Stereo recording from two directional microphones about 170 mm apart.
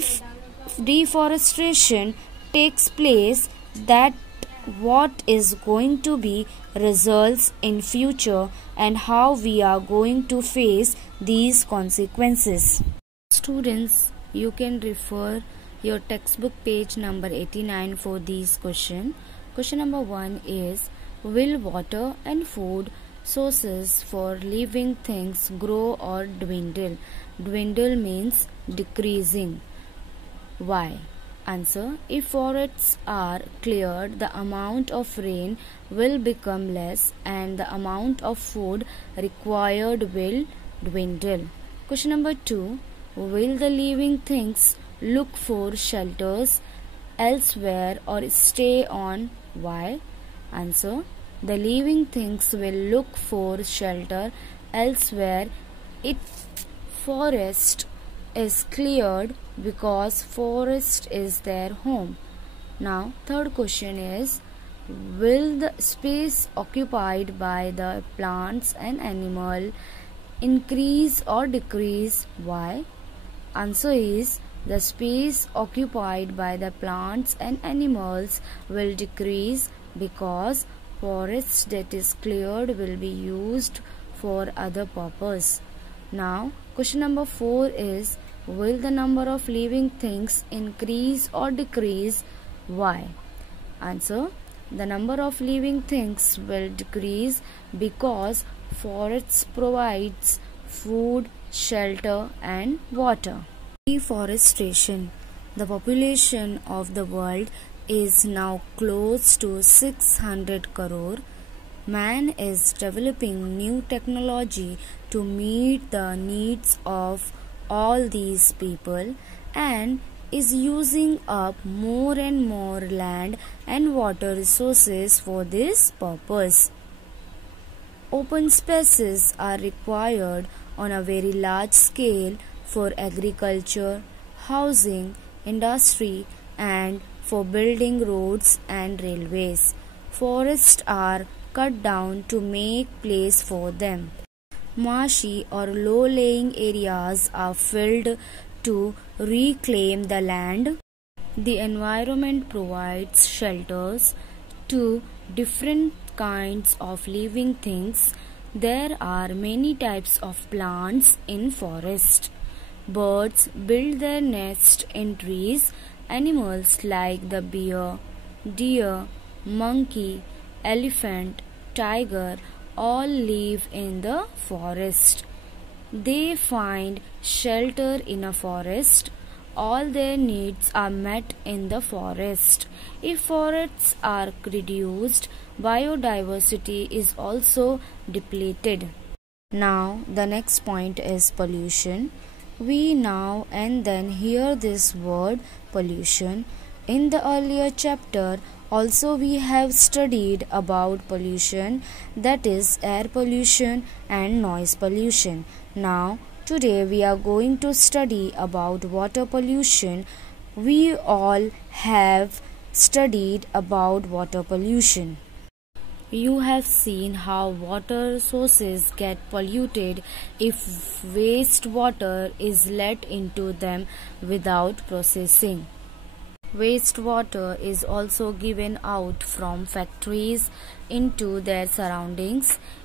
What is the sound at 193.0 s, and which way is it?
Speech, 15° right (ahead or behind).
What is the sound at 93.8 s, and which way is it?
A woman's voice, 10° right (ahead or behind).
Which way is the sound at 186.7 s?
5° right (ahead or behind).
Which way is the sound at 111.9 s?
20° right (ahead or behind).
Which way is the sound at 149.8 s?
20° right (ahead or behind).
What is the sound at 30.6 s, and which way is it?
A woman's voice, 10° right (ahead or behind).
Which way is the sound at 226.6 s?
25° right (ahead or behind).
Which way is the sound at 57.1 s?
5° right (ahead or behind).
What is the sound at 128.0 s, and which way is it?
A woman's voice, 15° right (ahead or behind).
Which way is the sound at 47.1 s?
10° right (ahead or behind).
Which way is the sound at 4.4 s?
15° right (ahead or behind).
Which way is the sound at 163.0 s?
10° right (ahead or behind).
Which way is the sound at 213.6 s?
15° right (ahead or behind).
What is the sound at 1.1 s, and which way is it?
Speech, 20° right (ahead or behind).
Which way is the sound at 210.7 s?
15° right (ahead or behind).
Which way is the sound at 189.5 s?
20° right (ahead or behind).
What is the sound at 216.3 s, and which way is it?
Speech, 15° right (ahead or behind).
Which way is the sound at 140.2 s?
15° right (ahead or behind).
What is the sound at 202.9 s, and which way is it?
A woman's voice, 10° right (ahead or behind).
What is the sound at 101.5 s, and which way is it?
A woman's voice, 5° right (ahead or behind).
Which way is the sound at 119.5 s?
20° right (ahead or behind).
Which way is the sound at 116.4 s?
15° right (ahead or behind).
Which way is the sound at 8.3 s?
15° right (ahead or behind).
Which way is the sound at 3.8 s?
20° right (ahead or behind).